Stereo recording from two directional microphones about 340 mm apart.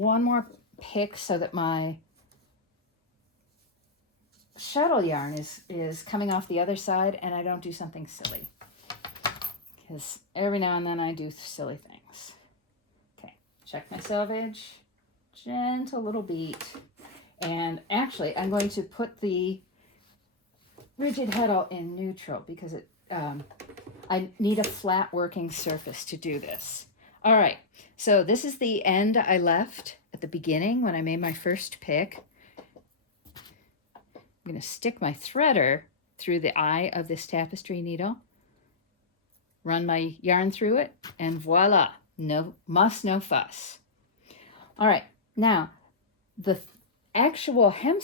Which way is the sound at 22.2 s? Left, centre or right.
Centre.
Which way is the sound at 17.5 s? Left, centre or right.
Centre.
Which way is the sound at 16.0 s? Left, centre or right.
Centre.